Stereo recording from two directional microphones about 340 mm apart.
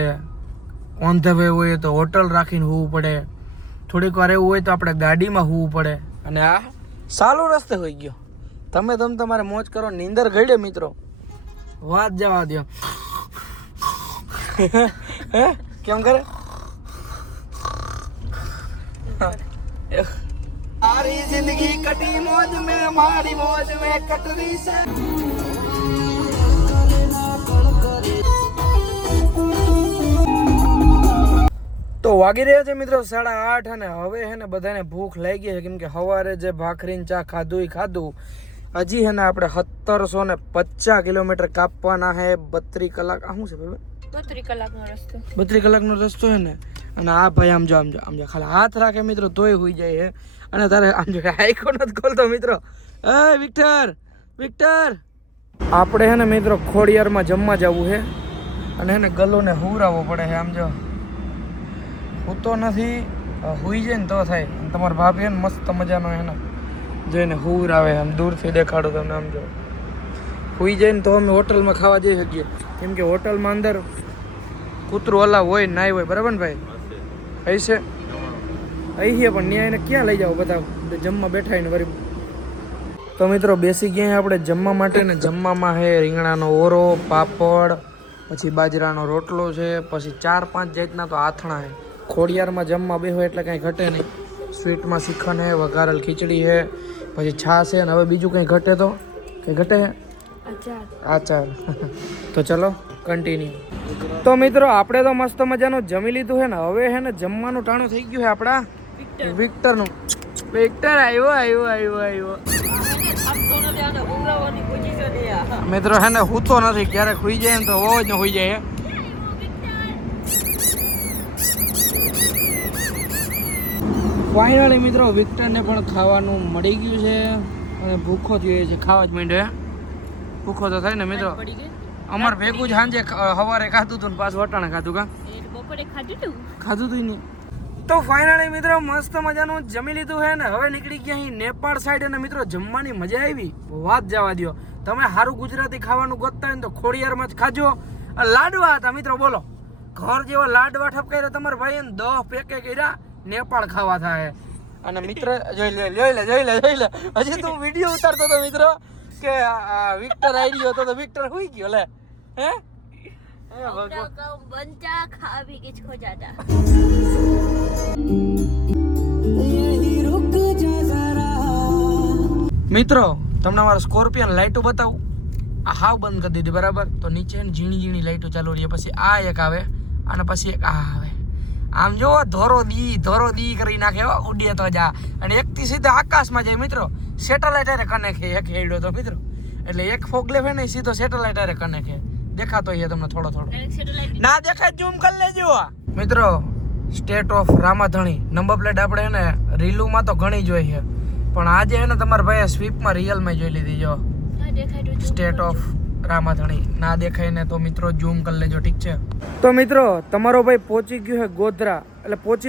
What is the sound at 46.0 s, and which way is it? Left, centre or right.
Speech, right.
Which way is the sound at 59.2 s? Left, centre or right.
Centre.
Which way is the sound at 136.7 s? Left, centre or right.
Centre.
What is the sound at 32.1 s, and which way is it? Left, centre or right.
Speech, centre.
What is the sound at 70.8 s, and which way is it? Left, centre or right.
Speech, centre.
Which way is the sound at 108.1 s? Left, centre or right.
Centre.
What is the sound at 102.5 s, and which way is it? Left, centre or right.
Speech, centre.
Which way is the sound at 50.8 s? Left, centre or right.
Centre.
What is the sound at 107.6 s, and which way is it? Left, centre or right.
Speech, right.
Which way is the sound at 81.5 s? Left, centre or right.
Right.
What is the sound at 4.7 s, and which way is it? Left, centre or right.
Speech, centre.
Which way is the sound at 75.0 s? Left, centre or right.
Centre.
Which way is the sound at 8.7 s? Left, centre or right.
Centre.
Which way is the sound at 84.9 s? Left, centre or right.
Right.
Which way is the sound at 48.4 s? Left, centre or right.
Centre.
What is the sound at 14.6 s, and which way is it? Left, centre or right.
Speech, right.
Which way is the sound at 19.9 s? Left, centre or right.
Right.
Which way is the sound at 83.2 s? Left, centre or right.
Centre.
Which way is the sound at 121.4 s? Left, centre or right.
Left.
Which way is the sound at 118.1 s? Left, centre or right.
Centre.